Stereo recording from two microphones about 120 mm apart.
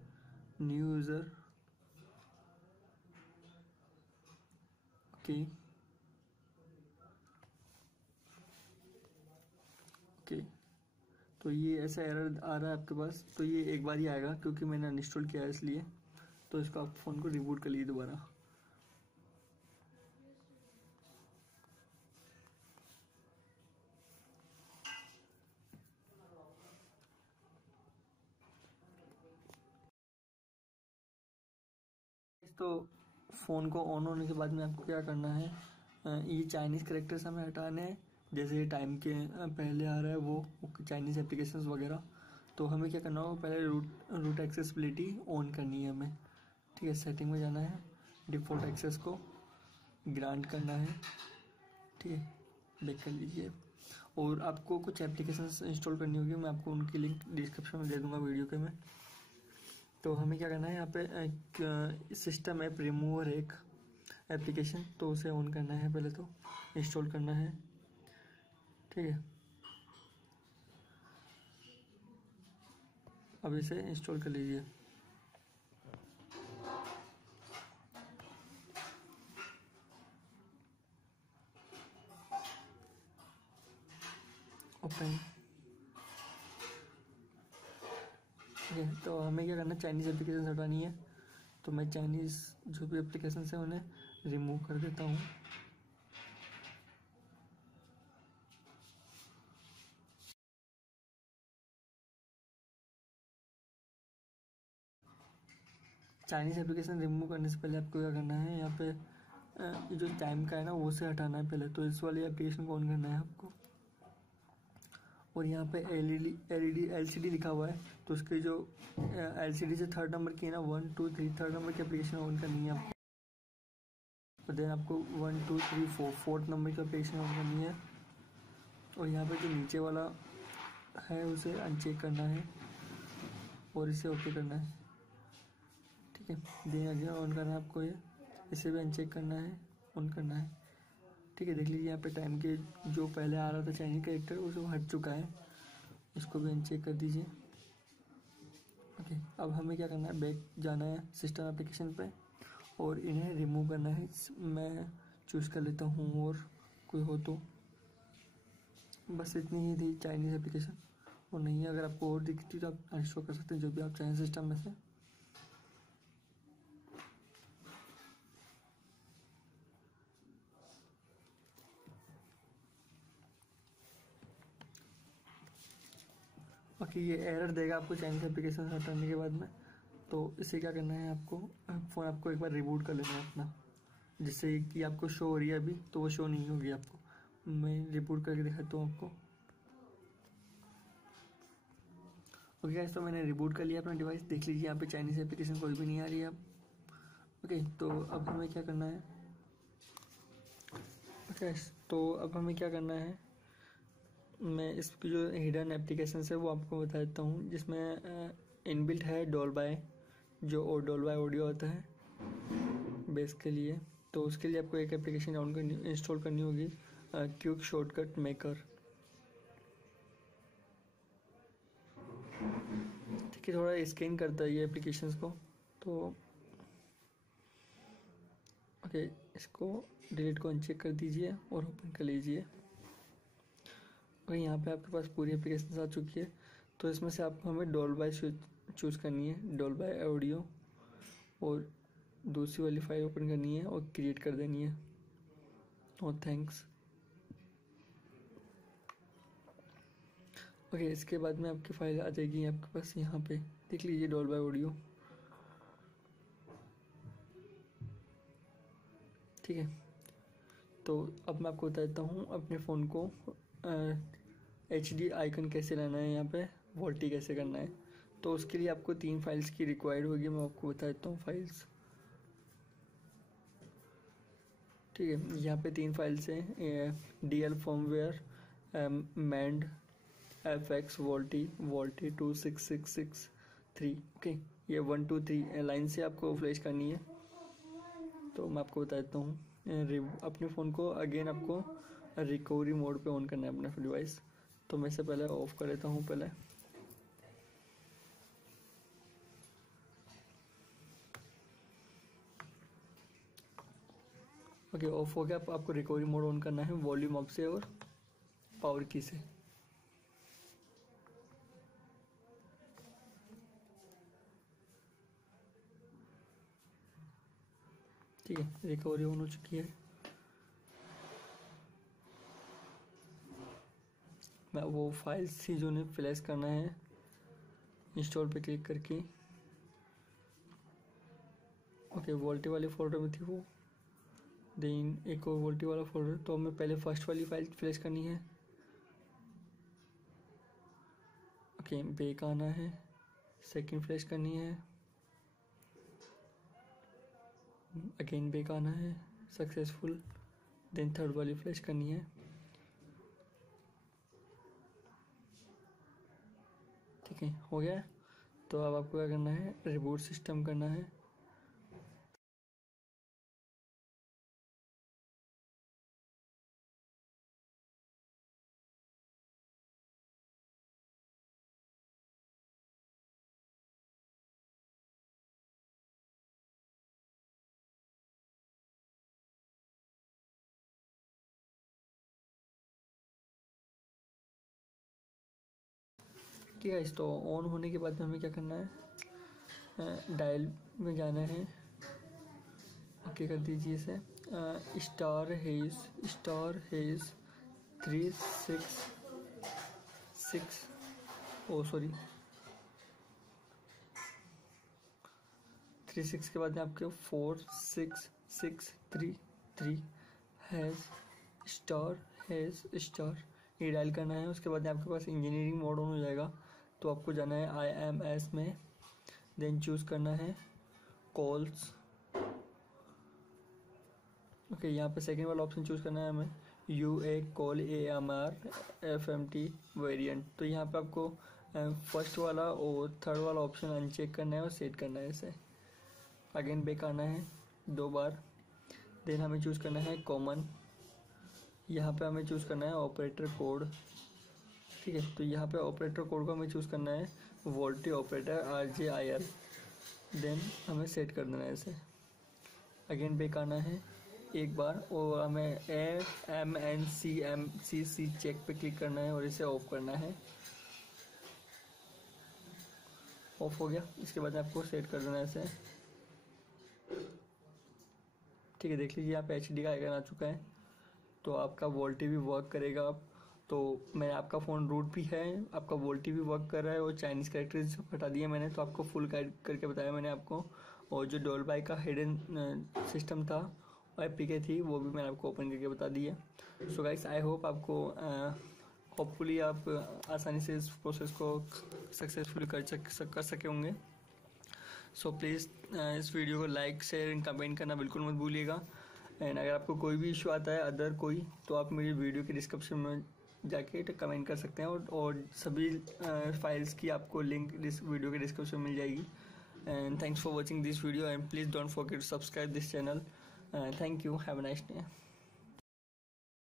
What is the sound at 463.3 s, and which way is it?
Speech, 5° left (ahead or behind).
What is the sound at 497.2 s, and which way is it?
A man's voice, 15° left (ahead or behind).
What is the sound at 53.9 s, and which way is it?
Speech, 30° right (ahead or behind).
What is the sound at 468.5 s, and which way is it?
Speech, 5° left (ahead or behind).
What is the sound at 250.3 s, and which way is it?
Speech, 5° left (ahead or behind).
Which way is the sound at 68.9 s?
20° right (ahead or behind).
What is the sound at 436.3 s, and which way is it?
Speech, centre (ahead or behind).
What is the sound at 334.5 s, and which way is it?
Speech, centre (ahead or behind).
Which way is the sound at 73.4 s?
20° right (ahead or behind).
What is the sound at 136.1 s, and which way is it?
Speech, 25° right (ahead or behind).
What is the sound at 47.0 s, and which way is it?
Speech, 30° right (ahead or behind).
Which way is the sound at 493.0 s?
5° left (ahead or behind).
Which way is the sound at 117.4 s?
20° right (ahead or behind).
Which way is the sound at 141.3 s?
25° right (ahead or behind).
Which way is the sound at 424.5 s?
5° left (ahead or behind).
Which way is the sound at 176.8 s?
15° right (ahead or behind).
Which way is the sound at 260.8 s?
10° left (ahead or behind).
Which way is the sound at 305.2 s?
5° left (ahead or behind).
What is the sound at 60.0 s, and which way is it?
Speech, 20° right (ahead or behind).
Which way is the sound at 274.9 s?
5° left (ahead or behind).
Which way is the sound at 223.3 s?
Centre (ahead or behind).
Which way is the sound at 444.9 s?
5° left (ahead or behind).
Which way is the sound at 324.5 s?
10° left (ahead or behind).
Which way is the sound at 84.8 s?
30° right (ahead or behind).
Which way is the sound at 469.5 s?
10° left (ahead or behind).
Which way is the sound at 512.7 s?
Centre (ahead or behind).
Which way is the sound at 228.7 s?
5° left (ahead or behind).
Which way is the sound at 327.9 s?
5° left (ahead or behind).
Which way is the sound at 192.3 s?
15° right (ahead or behind).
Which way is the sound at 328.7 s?
5° left (ahead or behind).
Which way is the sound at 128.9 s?
25° right (ahead or behind).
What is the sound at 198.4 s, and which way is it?
Speech, 20° right (ahead or behind).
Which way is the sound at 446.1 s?
5° left (ahead or behind).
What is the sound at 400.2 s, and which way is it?
Speech, 10° left (ahead or behind).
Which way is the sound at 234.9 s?
10° left (ahead or behind).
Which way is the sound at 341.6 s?
5° left (ahead or behind).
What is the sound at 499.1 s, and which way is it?
A man's voice, 5° left (ahead or behind).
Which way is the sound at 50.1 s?
30° right (ahead or behind).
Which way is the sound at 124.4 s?
25° right (ahead or behind).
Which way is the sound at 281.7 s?
5° left (ahead or behind).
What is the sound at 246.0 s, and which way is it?
Speech, 5° left (ahead or behind).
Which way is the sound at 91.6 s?
30° right (ahead or behind).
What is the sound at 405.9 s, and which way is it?
Speech, 5° left (ahead or behind).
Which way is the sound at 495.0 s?
10° left (ahead or behind).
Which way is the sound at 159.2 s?
25° right (ahead or behind).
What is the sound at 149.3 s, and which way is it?
Speech, 35° right (ahead or behind).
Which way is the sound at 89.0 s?
25° right (ahead or behind).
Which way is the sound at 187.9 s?
20° right (ahead or behind).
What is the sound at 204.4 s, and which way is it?
Speech, 5° left (ahead or behind).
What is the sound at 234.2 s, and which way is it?
Speech, 5° left (ahead or behind).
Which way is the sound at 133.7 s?
25° right (ahead or behind).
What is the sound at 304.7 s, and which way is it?
Speech, 10° left (ahead or behind).